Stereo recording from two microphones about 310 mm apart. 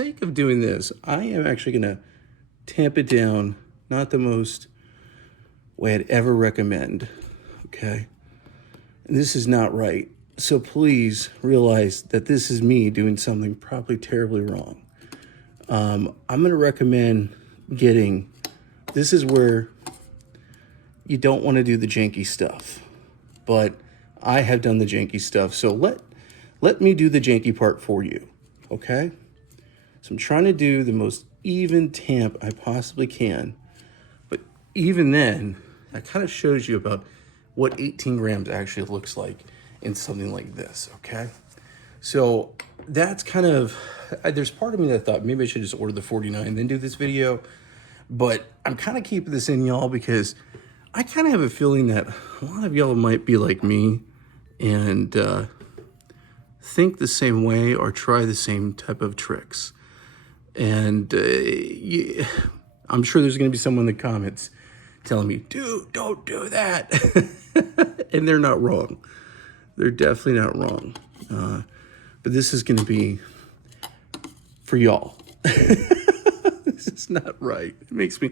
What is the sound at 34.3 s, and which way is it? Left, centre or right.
A man's voice, centre.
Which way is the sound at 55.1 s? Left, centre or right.
Centre.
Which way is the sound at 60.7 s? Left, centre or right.
Centre.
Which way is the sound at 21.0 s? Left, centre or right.
Right.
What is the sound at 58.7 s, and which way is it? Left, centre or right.
Speech, centre.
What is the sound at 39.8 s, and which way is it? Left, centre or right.
Speech, centre.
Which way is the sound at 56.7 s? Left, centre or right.
Centre.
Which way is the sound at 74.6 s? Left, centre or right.
Centre.